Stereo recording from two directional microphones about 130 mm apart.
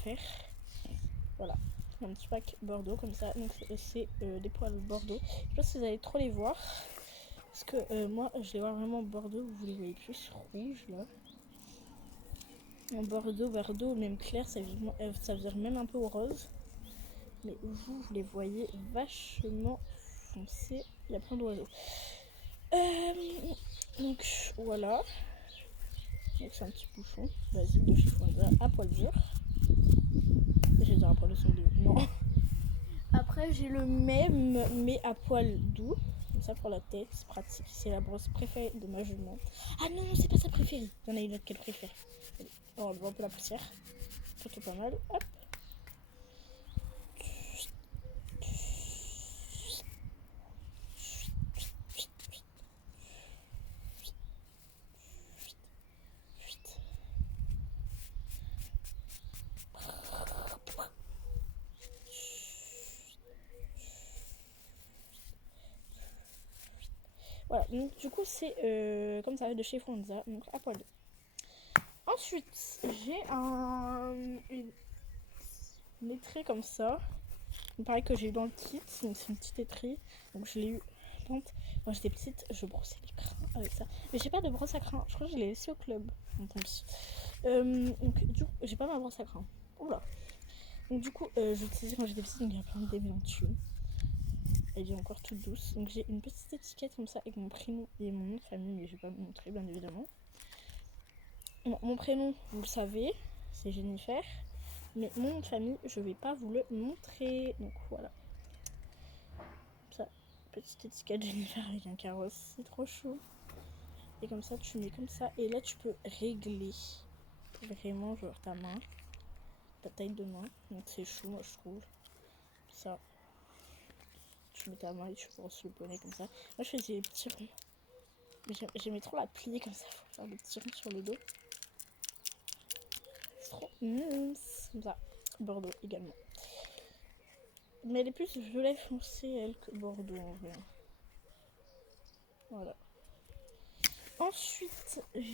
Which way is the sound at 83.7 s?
55° right (ahead or behind).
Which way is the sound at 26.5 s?
50° right (ahead or behind).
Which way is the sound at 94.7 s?
55° right (ahead or behind).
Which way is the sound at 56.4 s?
50° right (ahead or behind).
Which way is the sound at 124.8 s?
55° right (ahead or behind).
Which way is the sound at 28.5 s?
65° right (ahead or behind).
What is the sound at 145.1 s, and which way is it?
Speech, 60° right (ahead or behind).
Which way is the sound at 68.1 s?
60° right (ahead or behind).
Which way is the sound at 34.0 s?
35° right (ahead or behind).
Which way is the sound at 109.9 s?
75° right (ahead or behind).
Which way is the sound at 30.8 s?
55° right (ahead or behind).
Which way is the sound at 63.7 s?
45° right (ahead or behind).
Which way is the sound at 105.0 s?
70° right (ahead or behind).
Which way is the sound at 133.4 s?
50° right (ahead or behind).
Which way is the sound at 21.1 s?
55° right (ahead or behind).